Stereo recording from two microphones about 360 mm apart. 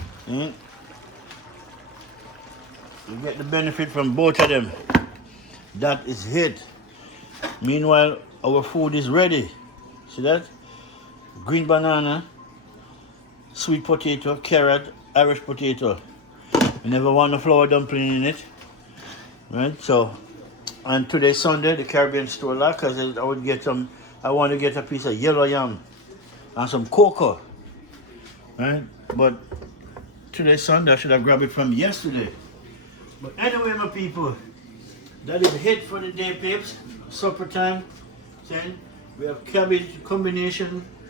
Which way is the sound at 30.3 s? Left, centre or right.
Left.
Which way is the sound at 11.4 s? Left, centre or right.
Centre.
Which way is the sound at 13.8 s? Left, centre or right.
Centre.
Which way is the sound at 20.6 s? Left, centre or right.
Centre.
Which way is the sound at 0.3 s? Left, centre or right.
Centre.